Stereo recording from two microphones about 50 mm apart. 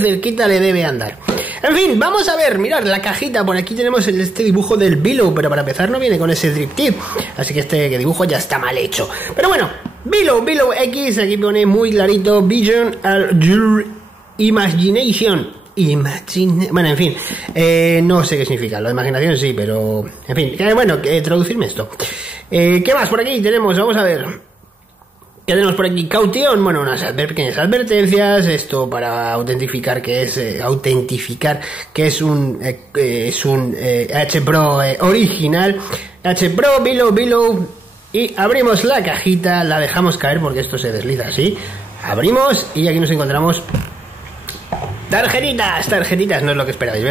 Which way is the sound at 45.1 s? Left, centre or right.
Right.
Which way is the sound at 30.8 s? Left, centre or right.
Centre.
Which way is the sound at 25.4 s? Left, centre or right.
Right.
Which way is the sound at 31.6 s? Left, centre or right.
Right.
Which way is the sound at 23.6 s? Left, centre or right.
Right.